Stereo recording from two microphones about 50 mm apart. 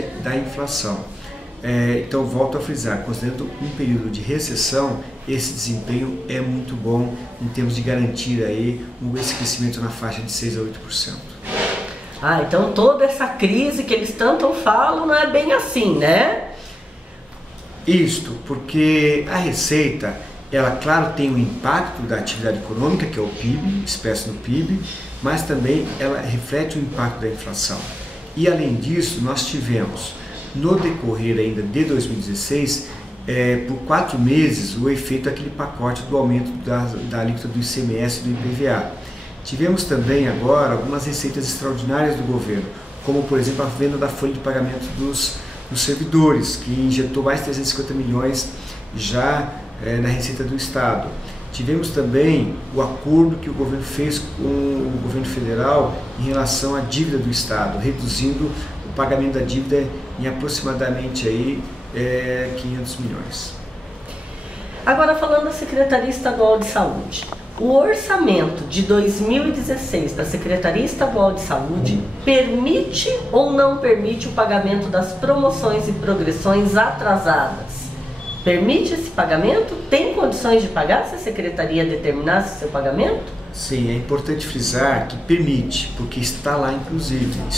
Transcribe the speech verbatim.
da inflação. É, então, volto a frisar, considerando um período de recessão, esse desempenho é muito bom em termos de garantir aí esse crescimento na faixa de seis a oito por cento. Ah, então toda essa crise que eles tanto falam não é bem assim, né? Isto, porque a receita, ela, claro, tem o impacto da atividade econômica, que é o P I B, expresso no P I B, mas também ela reflete o impacto da inflação. E, além disso, nós tivemos, no decorrer ainda de dois mil e dezesseis, é, por quatro meses, o efeito daquele pacote do aumento da, da alíquota do I C M S e do I P V A. Tivemos também agora algumas receitas extraordinárias do governo, como, por exemplo, a venda da folha de pagamento dos, dos servidores, que injetou mais de trezentos e cinquenta milhões já é, na receita do Estado. Tivemos também o acordo que o governo fez com o governo federal em relação à dívida do Estado, reduzindo o pagamento da dívida em aproximadamente aí, é, quinhentos milhões. Agora, falando da Secretaria Estadual de Saúde, o orçamento de dois mil e dezesseis da Secretaria Estadual de Saúde permite ou não permite o pagamento das promoções e progressões atrasadas? Permite esse pagamento? Tem condições de pagar se a Secretaria determinasse seu pagamento? Sim, é importante frisar que permite, porque está lá inclusive.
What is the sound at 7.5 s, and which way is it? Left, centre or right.
Speech, centre.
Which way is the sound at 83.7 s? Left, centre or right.
Centre.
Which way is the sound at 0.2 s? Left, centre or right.
Centre.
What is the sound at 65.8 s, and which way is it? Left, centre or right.
A woman's voice, centre.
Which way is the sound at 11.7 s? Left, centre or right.
Right.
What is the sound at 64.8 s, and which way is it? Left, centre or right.
A woman's voice, centre.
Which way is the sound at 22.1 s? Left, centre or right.
Centre.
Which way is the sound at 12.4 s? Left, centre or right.
Centre.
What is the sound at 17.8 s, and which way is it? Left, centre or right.
Speech, centre.